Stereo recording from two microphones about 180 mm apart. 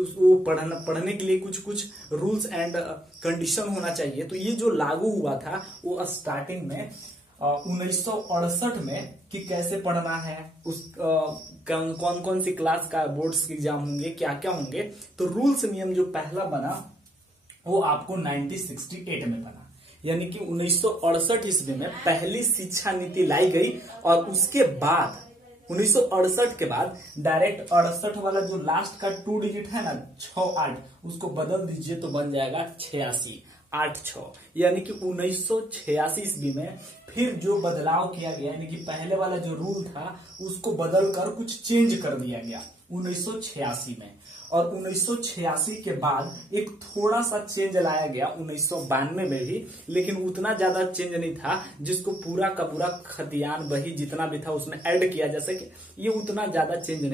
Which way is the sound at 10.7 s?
10° right (ahead or behind).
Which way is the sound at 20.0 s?
30° right (ahead or behind).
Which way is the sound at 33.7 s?
15° right (ahead or behind).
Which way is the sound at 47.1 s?
20° right (ahead or behind).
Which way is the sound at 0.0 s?
5° right (ahead or behind).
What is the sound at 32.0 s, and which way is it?
Speech, 30° right (ahead or behind).